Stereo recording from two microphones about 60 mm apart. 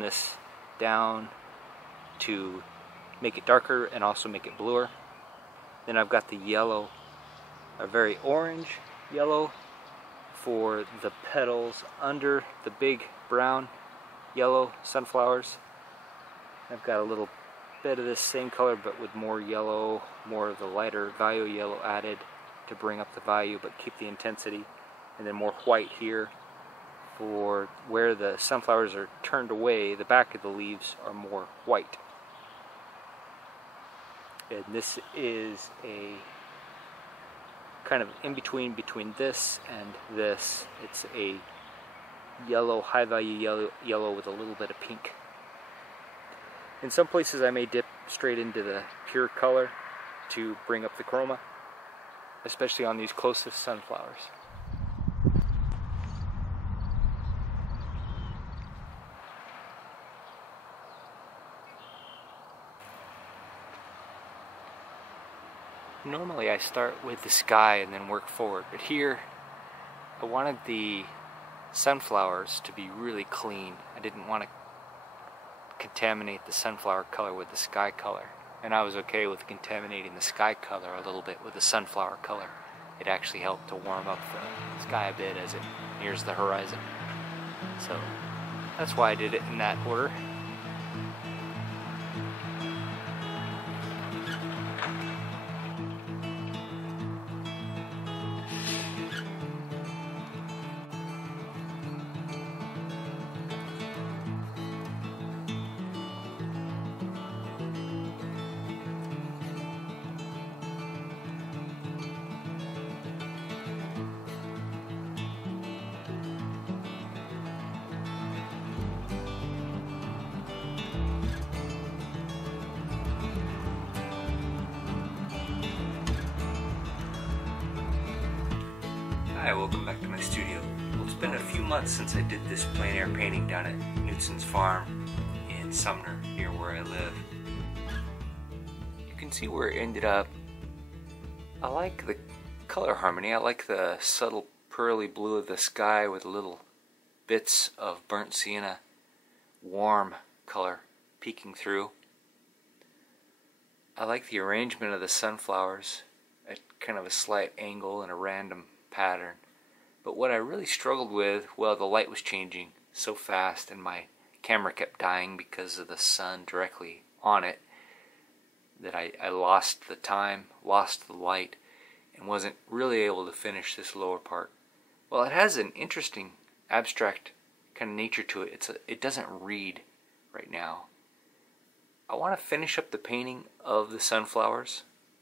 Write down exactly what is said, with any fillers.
this down to make it darker and also make it bluer. Then I've got the yellow, a very orange yellow for the petals under the big brown yellow sunflowers. I've got a little bit of this same color but with more yellow, more of the lighter value yellow added to bring up the value but keep the intensity. And then more white here for where the sunflowers are turned away, the back of the leaves are more white. And this is a kind of in between between this and this. It's a yellow, high value yellow, yellow with a little bit of pink. In some places I may dip straight into the pure color to bring up the chroma, especially on these closest sunflowers. Normally I start with the sky and then work forward, but here I wanted the sunflowers to be really clean. I didn't want to contaminate the sunflower color with the sky color, and I was okay with contaminating the sky color a little bit with the sunflower color. It actually helped to warm up the sky a bit as it nears the horizon. So that's why I did it in that order. Hi, welcome back to my studio. Well, it's been a few months since I did this plein air painting down at Knudsen's farm in Sumner, near where I live. You can see where it ended up. I like the color harmony. I like the subtle pearly blue of the sky with little bits of burnt sienna, warm color peeking through. I like the arrangement of the sunflowers at kind of a slight angle and a random pattern. But what I really struggled with, well, the light was changing so fast and my camera kept dying because of the sun directly on it, that I, I lost the time, lost the light, and wasn't really able to finish this lower part. Well, it has an interesting abstract kind of nature to it. It's a, it doesn't read right now. I want to finish up the painting of the sunflowers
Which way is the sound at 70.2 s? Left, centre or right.
Centre.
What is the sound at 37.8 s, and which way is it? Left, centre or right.
Speech, right.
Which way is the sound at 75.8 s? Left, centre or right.
Centre.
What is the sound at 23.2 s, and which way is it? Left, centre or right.
Speech, right.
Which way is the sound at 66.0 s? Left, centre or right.
Right.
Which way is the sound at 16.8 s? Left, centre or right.
Right.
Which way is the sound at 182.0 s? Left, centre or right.
Centre.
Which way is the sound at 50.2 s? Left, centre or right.
Right.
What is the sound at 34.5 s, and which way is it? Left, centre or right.
Speech, right.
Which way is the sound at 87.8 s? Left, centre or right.
Centre.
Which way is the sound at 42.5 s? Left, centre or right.
Right.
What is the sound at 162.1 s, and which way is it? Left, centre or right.
Speech, centre.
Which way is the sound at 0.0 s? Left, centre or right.
Right.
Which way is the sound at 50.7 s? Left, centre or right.
Right.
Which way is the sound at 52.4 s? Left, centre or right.
Right.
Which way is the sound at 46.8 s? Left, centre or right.
Right.